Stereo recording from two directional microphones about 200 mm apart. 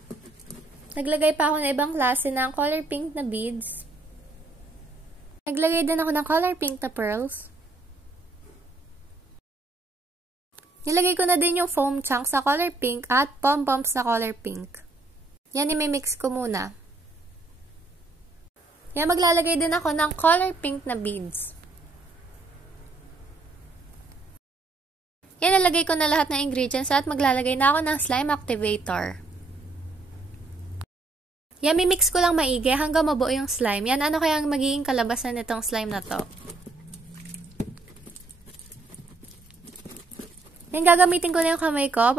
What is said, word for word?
Naglagay pa ako ng ibang klase ng color pink na beads. Naglagay din ako ng color pink na pearls. Nilagay ko na din yung foam chunks na color pink at pom-poms na color pink. Yan, i-mix ko muna. Yan, maglalagay din ako ng color pink na beads. Yan, nalagay ko na lahat ng ingredients at maglalagay na ako ng slime activator. Yan, mimix ko lang maigi hanggang mabuo yung slime. Yan, ano kaya ang magiging kalabasan nitong slime na to? Yan, gagamitin ko na yung kamay ko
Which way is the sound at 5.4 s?
10° right (ahead or behind).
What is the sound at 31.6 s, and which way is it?
Speech, 5° right (ahead or behind).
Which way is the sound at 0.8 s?
10° right (ahead or behind).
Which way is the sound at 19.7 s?
Centre (ahead or behind).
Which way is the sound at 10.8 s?
15° right (ahead or behind).